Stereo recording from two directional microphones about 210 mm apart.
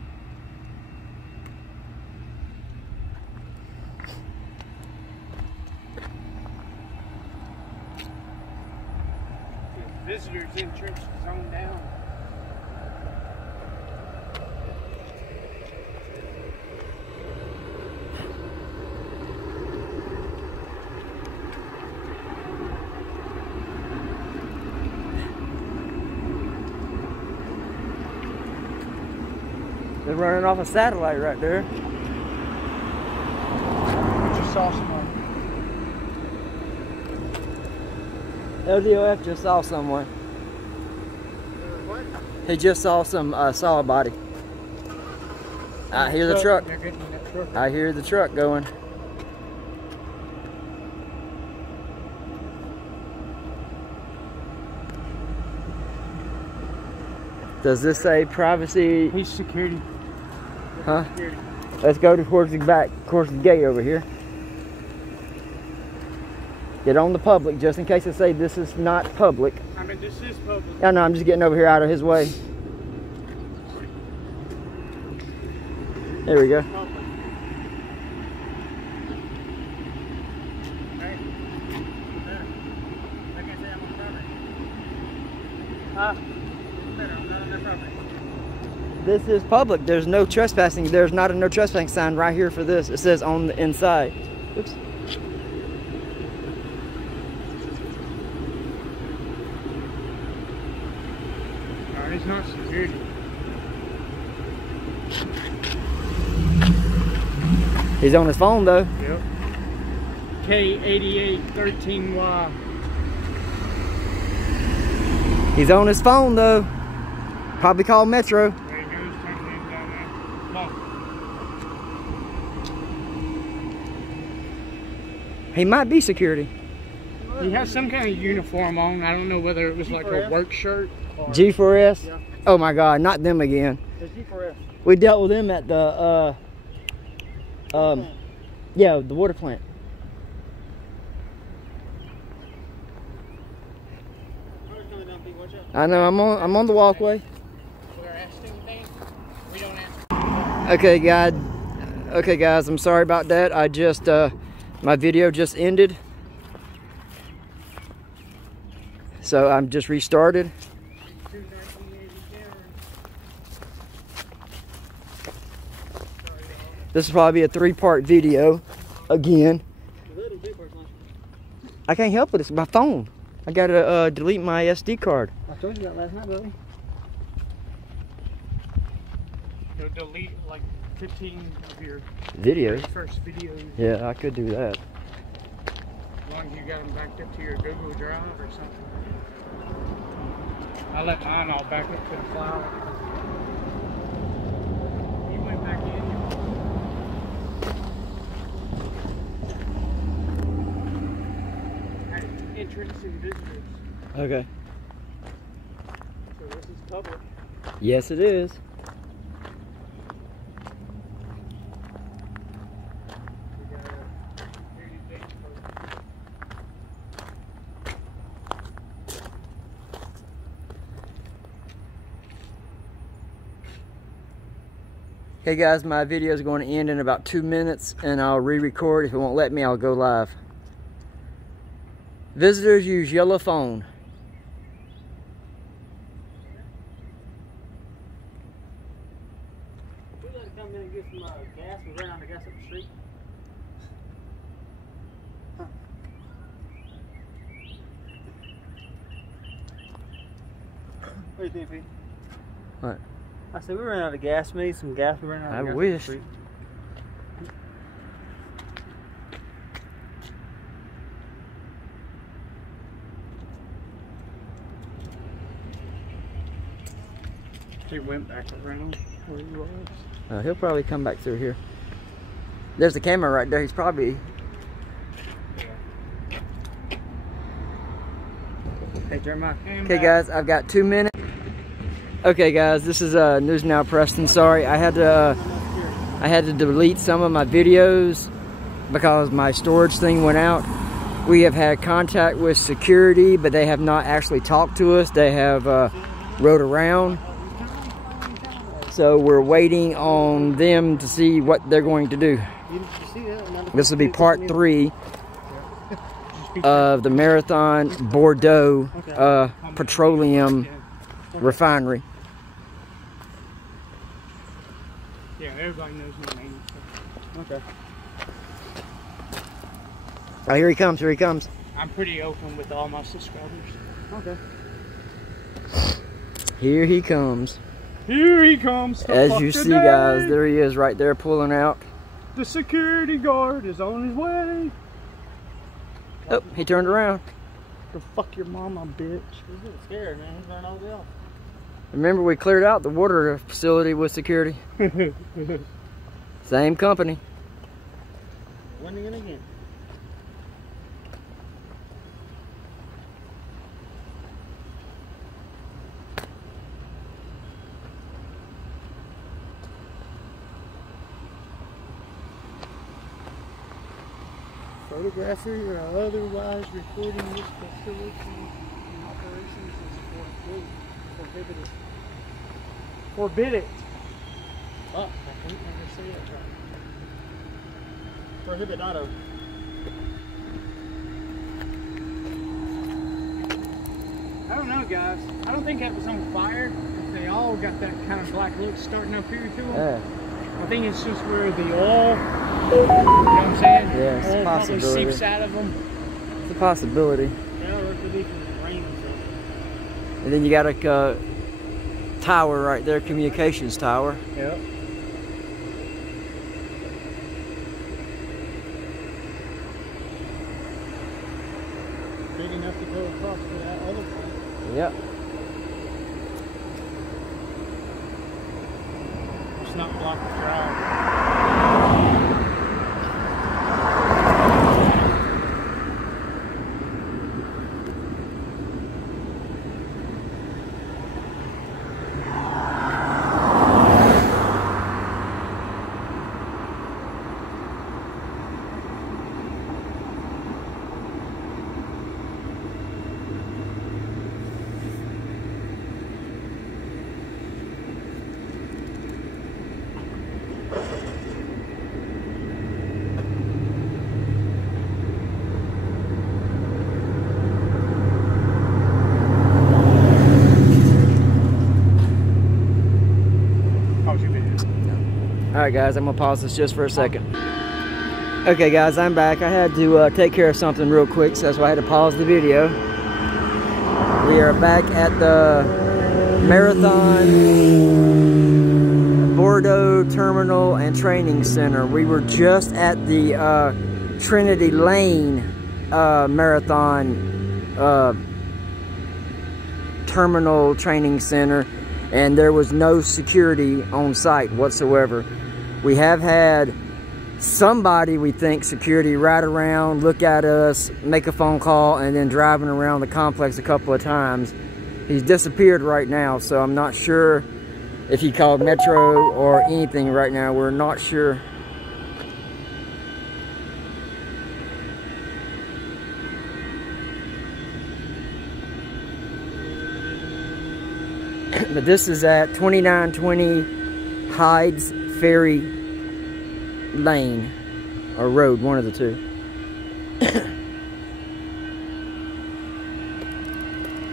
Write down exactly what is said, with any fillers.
Visitors entrance is on down. They're running off a satellite right there. Just saw someone. L D O F just saw someone. What? He just saw some uh, saw a body. I hear the truck. They're getting in that truck. I hear the truck going. Does this say privacy? He's security. Huh? Security. Let's go towards the back, towards the gate over here. Get on the public, just in case I say this is not public. I mean, this is public. I know, I'm just getting over here out of his way. There we go. Huh? This is public. There's no trespassing. There's not a no trespassing sign right here for this. It says on the inside. Oops. No, it's not security. He's on his phone though. Yep. K eighty-eight thirteen Y. He's on his phone though. Probably call Metro. He might be security. He has some kind of uniform on. I don't know whether it was G four S. Like a work shirt. Or... G four S? Yeah. Oh my God, not them again. It's G four S. We dealt with them at the, uh, um, yeah, the water plant. I know, I'm on, I'm on the walkway. Okay, guys. Okay, guys, I'm sorry about that. I just, uh, my video just ended. So I'm just restarted. This will probably be a three-part video again. I can't help it. It's my phone. I gotta uh, delete my S D card. I told you that last night, buddy. You'll delete like fifteen of your videos. First videos. Yeah, I could do that. As long as you got them backed up to your Google Drive or something. I let mine all back up to the cloud. You went back in. Hey, entrance and visitors. Okay. So this is public. Yes, it is. Hey guys, my video is going to end in about two minutes and I'll re-record. If it won't let me, I'll go live. Visitors use yellow phone. We got to come in and get some uh, gas. We ran out of gas up the street. Huh. What do you think, Pete? What? I said we ran out of gas. We need some gas. We ran out of I gas. I wish. He went back around where he was. Uh, he'll probably come back through here. There's the camera right there. He's probably... Hey, Jeremiah. Okay, guys, I've got two minutes. Okay, guys, this is uh, News Now Preston. Sorry, I had to uh, I had to delete some of my videos because my storage thing went out. We have had contact with security, but they have not actually talked to us. They have uh, rode around. So we're waiting on them to see what they're going to do. This will be part three of the Marathon Bordeaux uh, petroleum refinery. Yeah, everybody knows my name. Okay. Oh, here he comes, here he comes. I'm pretty open with all my subscribers. Okay. Here he comes. Here he comes. As you see, guys, there he is right there pulling out. The security guard is on his way. Oh, he turned around. Go fuck your mama, bitch. He's getting scared, man. He's running all the way off. Remember, we cleared out the water facility with security. Same company. Winning it again. Photographer or otherwise recording this facility in operations is prohibited. Forbid it. Oh, I can't never say that right. Prohibit auto. I don't know, guys. I don't think that was on fire. If they all got that kind of black look starting up here to them. Yeah. I think it's just where the oil, you know what I'm saying? Yeah, it's oil a possibility. Probably seeps out of them. It's a possibility. Yeah, or it could be from the rain. And then you got a uh, tower right there, communications tower. Yep. Big enough to go across to that other place. Yep. It's not block the drive. Alright guys, I'm going to pause this just for a second. Okay guys, I'm back. I had to uh, take care of something real quick, so that's why I had to pause the video. We are back at the Marathon Bordeaux Terminal and Training Center. We were just at the uh, Trinity Lane uh, Marathon uh, Terminal Training Center, and there was no security on site whatsoever. We have had somebody, we think, security ride around, look at us, make a phone call, and then driving around the complex a couple of times. He's disappeared right now, so I'm not sure if he called Metro or anything right now. We're not sure. But this is at twenty-nine twenty Hydes Ferry Lane, or road, one of the two.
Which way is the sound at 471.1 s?
15° right (ahead or behind).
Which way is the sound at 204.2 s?
35° left (ahead or behind).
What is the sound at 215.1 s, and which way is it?
Horse, 5° right (ahead or behind).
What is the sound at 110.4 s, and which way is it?
Speech, 60° left (ahead or behind).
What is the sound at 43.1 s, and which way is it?
Speech, 20° left (ahead or behind).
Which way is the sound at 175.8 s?
55° left (ahead or behind).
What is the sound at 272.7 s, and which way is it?
Speech, 20° left (ahead or behind).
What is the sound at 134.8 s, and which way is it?
Speech, 15° left (ahead or behind).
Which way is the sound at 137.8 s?
25° left (ahead or behind).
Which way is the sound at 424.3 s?
5° left (ahead or behind).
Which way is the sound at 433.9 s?
50° right (ahead or behind).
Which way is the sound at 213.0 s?
5° right (ahead or behind).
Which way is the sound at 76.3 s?
20° left (ahead or behind).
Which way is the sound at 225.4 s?
15° left (ahead or behind).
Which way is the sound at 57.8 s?
15° left (ahead or behind).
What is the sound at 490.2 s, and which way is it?
Speech, 5° left (ahead or behind).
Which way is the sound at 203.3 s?
5° right (ahead or behind).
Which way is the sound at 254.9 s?
20° right (ahead or behind).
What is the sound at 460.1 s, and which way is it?
Vehicle, 50° right (ahead or behind).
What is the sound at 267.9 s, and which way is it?
Speech, 50° right (ahead or behind).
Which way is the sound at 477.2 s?
55° left (ahead or behind).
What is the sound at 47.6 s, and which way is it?
Speech, 20° left (ahead or behind).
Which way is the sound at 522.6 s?
5° left (ahead or behind).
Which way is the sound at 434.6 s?
10° right (ahead or behind).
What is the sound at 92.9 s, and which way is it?
Speech, centre (ahead or behind).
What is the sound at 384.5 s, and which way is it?
Speech, 40° right (ahead or behind).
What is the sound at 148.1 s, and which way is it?
Vehicle, 40° left (ahead or behind).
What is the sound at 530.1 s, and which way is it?
Throat clearing, 25° left (ahead or behind).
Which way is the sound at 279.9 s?
15° left (ahead or behind).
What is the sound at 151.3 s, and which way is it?
Vehicle, 15° left (ahead or behind).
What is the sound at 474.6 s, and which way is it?
Speech, 25° left (ahead or behind).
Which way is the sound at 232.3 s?
20° left (ahead or behind).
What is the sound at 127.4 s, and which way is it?
Speech, 55° left (ahead or behind).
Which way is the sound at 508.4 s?
20° left (ahead or behind).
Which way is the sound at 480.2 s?
Centre (ahead or behind).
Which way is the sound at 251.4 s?
Centre (ahead or behind).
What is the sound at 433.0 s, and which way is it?
Vehicle, 15° right (ahead or behind).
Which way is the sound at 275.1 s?
40° left (ahead or behind).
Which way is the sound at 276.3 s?
40° left (ahead or behind).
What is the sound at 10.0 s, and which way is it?
Speech, 40° right (ahead or behind).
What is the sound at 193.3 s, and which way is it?
Vehicle, 35° left (ahead or behind).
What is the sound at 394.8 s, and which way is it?
Speech, 40° right (ahead or behind).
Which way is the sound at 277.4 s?
60° left (ahead or behind).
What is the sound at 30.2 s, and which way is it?
Speech, 10° right (ahead or behind).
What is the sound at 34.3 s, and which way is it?
Vehicle, 15° left (ahead or behind).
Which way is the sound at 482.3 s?
20° left (ahead or behind).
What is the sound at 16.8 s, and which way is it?
Vehicle, 30° right (ahead or behind).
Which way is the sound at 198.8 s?
30° right (ahead or behind).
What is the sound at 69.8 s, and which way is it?
Speech, 55° left (ahead or behind).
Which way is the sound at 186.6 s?
45° right (ahead or behind).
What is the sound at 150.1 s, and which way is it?
Vehicle, 25° left (ahead or behind).